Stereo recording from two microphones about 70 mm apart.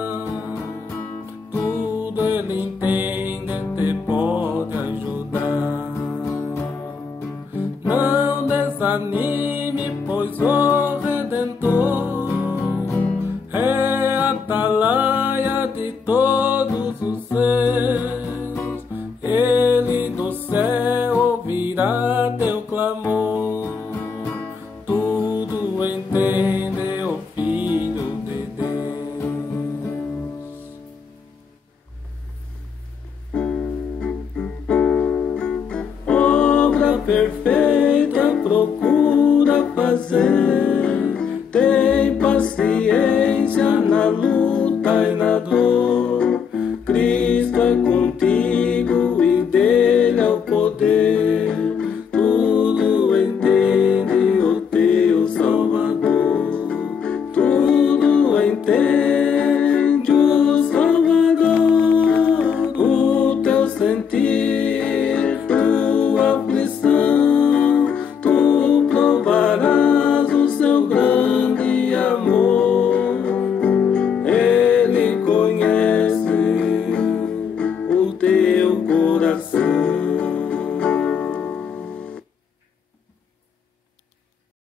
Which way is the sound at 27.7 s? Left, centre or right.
Left.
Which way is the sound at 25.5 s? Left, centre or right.
Right.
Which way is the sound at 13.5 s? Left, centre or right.
Right.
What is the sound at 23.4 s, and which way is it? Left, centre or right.
Music, left.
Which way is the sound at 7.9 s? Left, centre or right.
Right.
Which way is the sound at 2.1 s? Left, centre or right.
Right.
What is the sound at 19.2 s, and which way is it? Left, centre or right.
Music, right.